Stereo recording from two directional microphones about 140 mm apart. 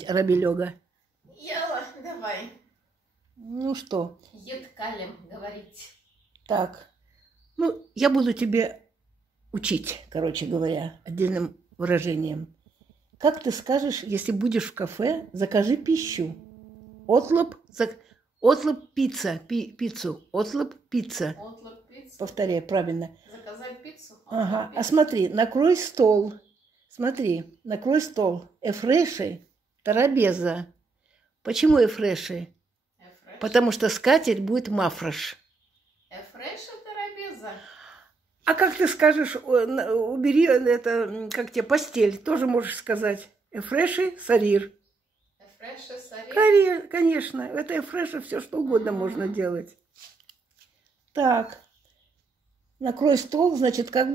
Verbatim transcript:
Рабелёга. Ела, давай. Ну что? Едкалем говорить. Так. Ну, я буду тебе учить, короче говоря, отдельным выражением. Как ты скажешь, если будешь в кафе, закажи пищу. Отлоп, зак... Отлоп пицца, пи... пиццу. Отлоп пицца. Отлоп пицца. Повторяй, правильно. Заказать пиццу. Ага. Пицца. А смотри, накрой стол. Смотри, накрой стол. Эфреши, тарабеза. Почему эфреши? Эфреши? Потому что скатерть будет мафреш. Эфреши, тарабеза. А как ты скажешь, убери это, как тебе, постель, тоже можешь сказать. Эфреши, сарир. Эфреши, сарир. Конечно, это эфреши, все что угодно mm-hmm. можно делать. Так, накрой стол, значит, как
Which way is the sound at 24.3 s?
35° right (ahead or behind).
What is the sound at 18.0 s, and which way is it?
A woman's voice, centre (ahead or behind).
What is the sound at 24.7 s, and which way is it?
A woman's voice, 20° right (ahead or behind).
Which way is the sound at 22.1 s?
25° right (ahead or behind).